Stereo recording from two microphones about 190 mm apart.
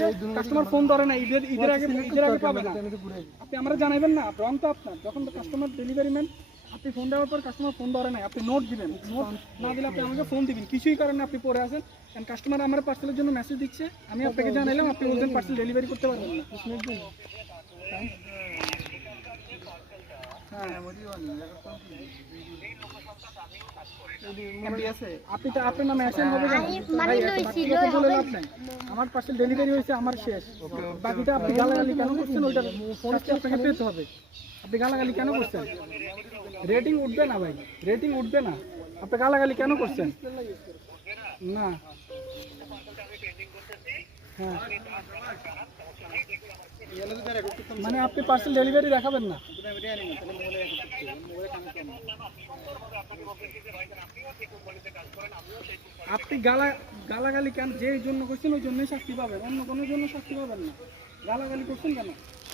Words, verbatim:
Customer phone ধরে না, ঈদের ঈদের আগে ঈদের আগে পাবে না, আপনি আমরা জানাবেন না, রং তো আপনার। যখন কাস্টমার ডেলিভারি ম্যান আপনি ফোন দেওয়ার পর কাস্টমার ফোন ধরে নাই, আপনি নোট দিবেন, নোট না দিলে আপনি আমাকে ফোন দিবেন, কিছুই কারণে আপনি পরে আসেন, কারণ কাস্টমার আমার পার্সেলের জন্য মেসেজ দিচ্ছে, আমি আপনাকে জানাইলাম, আপনি বলছেন পার্সেল ডেলিভারি করতে পারবেন না। আপনি তো আপনার নামে অ্যাকশন হবে না, আমার পার্সেল ডেলিভারি হয়েছে, আমার শেষ, বাকিটা আপনি গালাগালি কেন করছেন ওইটা শাস্তি আপনাকে পেতে হবে। আপনি গালাগালি কেন করছেন? রেটিং উঠবে না ভাই, রেটিং উঠবে না, আপনি গালাগালি কেন করছেন? না হ্যাঁ মানে আপনি পার্সেল ডেলিভারি দেখাবেন না, আপনি গালা গালাগালি কেন যে জন্য করছেন ওই জন্যই শাস্তি পাবেন, অন্য কোনো জন্য শাস্তি পাবেন না। গালাগালি করছেন কেন?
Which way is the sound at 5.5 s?
35° right (ahead or behind).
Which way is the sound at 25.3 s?
20° right (ahead or behind).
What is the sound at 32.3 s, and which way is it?
Speech, 35° right (ahead or behind).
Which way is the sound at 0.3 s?
15° right (ahead or behind).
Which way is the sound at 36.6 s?
55° right (ahead or behind).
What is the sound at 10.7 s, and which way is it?
Speech, 60° left (ahead or behind).